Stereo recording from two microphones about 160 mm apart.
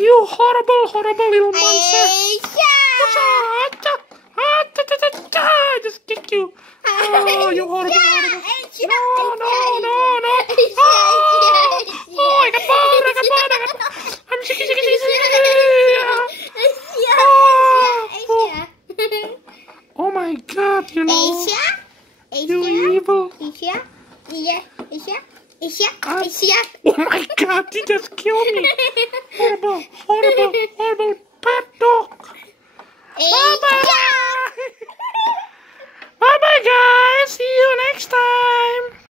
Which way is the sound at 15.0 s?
80° left.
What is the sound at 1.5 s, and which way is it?
A child's voice, 60° left (ahead or behind).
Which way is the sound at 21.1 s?
85° left.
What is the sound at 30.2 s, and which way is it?
Speech, 90° left.